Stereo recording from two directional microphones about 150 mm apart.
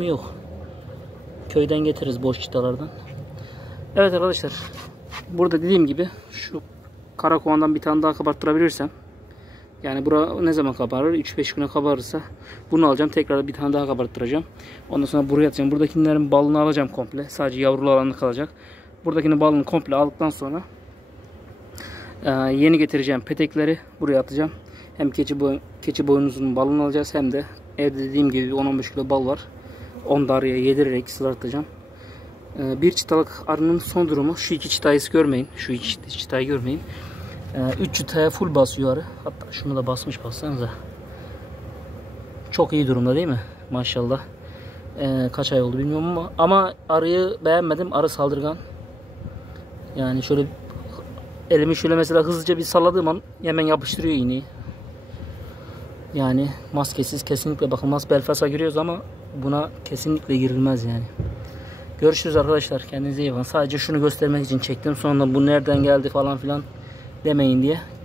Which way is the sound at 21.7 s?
20° right (ahead or behind).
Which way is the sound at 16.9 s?
25° right (ahead or behind).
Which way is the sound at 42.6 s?
25° right (ahead or behind).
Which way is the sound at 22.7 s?
10° right (ahead or behind).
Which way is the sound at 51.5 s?
20° right (ahead or behind).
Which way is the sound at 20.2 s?
25° right (ahead or behind).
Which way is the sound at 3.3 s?
30° right (ahead or behind).